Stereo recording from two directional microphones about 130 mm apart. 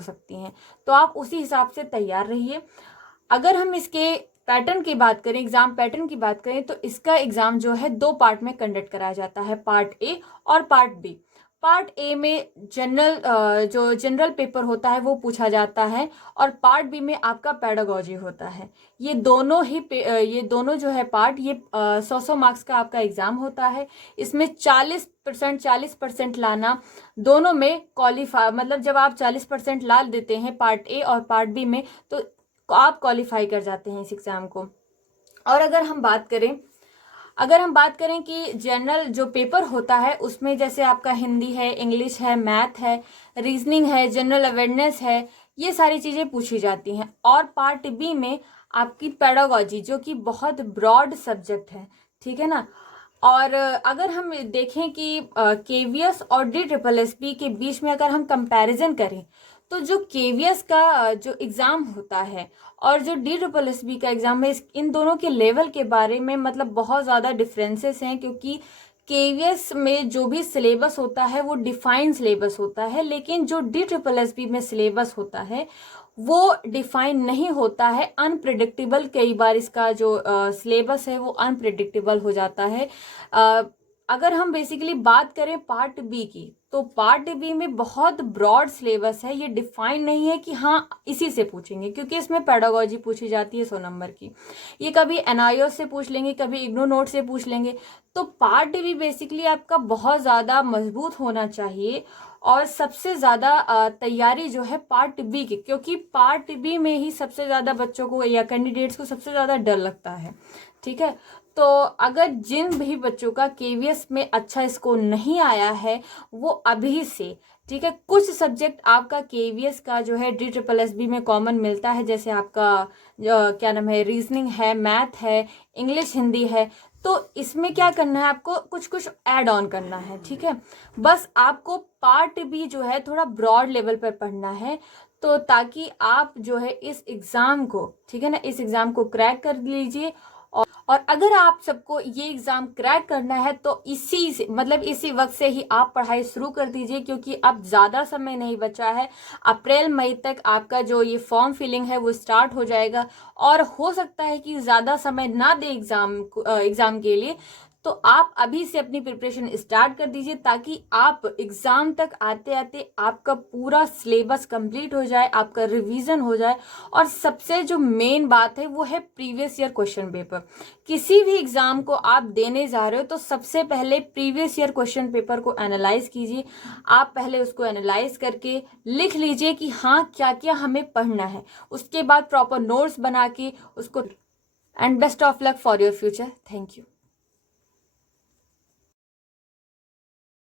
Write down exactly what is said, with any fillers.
सकती हैं। तो आप उसी हिसाब से तैयार रहिए। अगर हम इसके पैटर्न की बात करें, एग्जाम पैटर्न की बात करें, तो इसका एग्जाम जो है दो पार्ट में कंडक्ट कराया जाता है, पार्ट ए और पार्ट बी। पार्ट ए में जनरल जो जनरल पेपर होता है वो पूछा जाता है और पार्ट बी में आपका पेडागोजी होता है। ये दोनों ही ये दोनों जो है पार्ट ये सौ सौ मार्क्स का आपका एग्जाम होता है। इसमें चालीस परसेंट चालीस परसेंट लाना दोनों में क्वालिफाई, मतलब जब आप चालीस परसेंट ला देते हैं पार्ट ए और पार्ट बी में तो आप क्वालिफाई कर जाते हैं इस एग्ज़ाम को। और अगर हम बात करें अगर हम बात करें कि जनरल जो पेपर होता है उसमें जैसे आपका हिंदी है, इंग्लिश है, मैथ है, रीजनिंग है, जनरल अवेयरनेस है, ये सारी चीज़ें पूछी जाती हैं। और पार्ट बी में आपकी पेडागोजी जो कि बहुत ब्रॉड सब्जेक्ट है, ठीक है ना। और अगर हम देखें कि केवीएस और डी ट्रिपल एस बी के बीच में अगर हम कंपैरिजन करें तो जो केवीएस का जो एग्ज़ाम होता है और जो डी ट्रिपल एस बी का एग्ज़ाम है, इन दोनों के लेवल के बारे में मतलब बहुत ज़्यादा डिफरेंसेस हैं। क्योंकि केवीएस में जो भी सिलेबस होता है वो डिफाइन सिलेबस होता है, लेकिन जो डी ट्रिपल एस बी में सिलेबस होता है वो डिफाइन नहीं होता है, अनप्रेडिक्टेबल। कई बार इसका जो सिलेबस है वो अनप्रेडिक्टेबल हो जाता है। आ, अगर हम बेसिकली बात करें पार्ट बी की, तो पार्ट बी में बहुत ब्रॉड सिलेबस है, ये डिफाइन नहीं है कि हाँ इसी से पूछेंगे, क्योंकि इसमें पेडागोजी पूछी जाती है सौ नंबर की। ये कभी एनआईओ से पूछ लेंगे, कभी इग्नो नोट से पूछ लेंगे। तो पार्ट बी बेसिकली आपका बहुत ज़्यादा मजबूत होना चाहिए और सबसे ज़्यादा तैयारी जो है पार्ट बी की, क्योंकि पार्ट बी में ही सबसे ज़्यादा बच्चों को या कैंडिडेट्स को सबसे ज़्यादा डर लगता है, ठीक है। तो अगर जिन भी बच्चों का केवीएस में अच्छा स्कोर नहीं आया है वो अभी से, ठीक है, कुछ सब्जेक्ट आपका केवीएस का जो है डी ट्रिपल एस बी में कॉमन मिलता है, जैसे आपका क्या नाम है, रीजनिंग है, मैथ है, इंग्लिश हिंदी है। तो इसमें क्या करना है, आपको कुछ कुछ ऐड ऑन करना है, ठीक है। बस आपको पार्ट बी जो है थोड़ा ब्रॉड लेवल पर पढ़ना है, तो ताकि आप जो है इस एग्ज़ाम को, ठीक है ना, इस एग्ज़ाम को क्रैक कर लीजिए। और, और अगर आप सबको ये एग्ज़ाम क्रैक करना है तो इसी से मतलब इसी वक्त से ही आप पढ़ाई शुरू कर दीजिए, क्योंकि अब ज़्यादा समय नहीं बचा है। अप्रैल मई तक आपका जो ये फॉर्म फिलिंग है वो स्टार्ट हो जाएगा और हो सकता है कि ज़्यादा समय ना दे एग्ज़ाम एग्ज़ाम के लिए। तो आप अभी से अपनी प्रिपरेशन स्टार्ट कर दीजिए ताकि आप एग्ज़ाम तक आते आते आपका पूरा सिलेबस कंप्लीट हो जाए, आपका रिवीजन हो जाए। और सबसे जो मेन बात है वो है प्रीवियस ईयर क्वेश्चन पेपर। किसी भी एग्ज़ाम को आप देने जा रहे हो तो सबसे पहले प्रीवियस ईयर क्वेश्चन पेपर को एनालाइज कीजिए। आप पहले उसको एनालाइज करके लिख लीजिए कि हाँ क्या क्या हमें पढ़ना है, उसके बाद प्रॉपर नोट्स बना के उसको। And best of luck for your future. Thank you.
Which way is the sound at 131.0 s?
45° left (ahead or behind).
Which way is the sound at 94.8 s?
45° left (ahead or behind).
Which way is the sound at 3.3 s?
45° left (ahead or behind).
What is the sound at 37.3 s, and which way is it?
A woman's voice, 40° left (ahead or behind).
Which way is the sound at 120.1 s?
40° left (ahead or behind).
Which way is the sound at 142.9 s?
35° left (ahead or behind).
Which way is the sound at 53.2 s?
35° left (ahead or behind).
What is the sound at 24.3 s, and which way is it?
A woman's voice, 40° left (ahead or behind).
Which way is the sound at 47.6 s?
45° left (ahead or behind).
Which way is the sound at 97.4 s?
45° left (ahead or behind).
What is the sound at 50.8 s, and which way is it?
A woman's voice, 35° left (ahead or behind).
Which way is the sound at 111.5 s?
40° left (ahead or behind).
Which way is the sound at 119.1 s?
50° left (ahead or behind).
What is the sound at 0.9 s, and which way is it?
Speech, 35° left (ahead or behind).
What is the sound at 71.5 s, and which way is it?
Speech, 35° left (ahead or behind).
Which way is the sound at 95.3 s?
45° left (ahead or behind).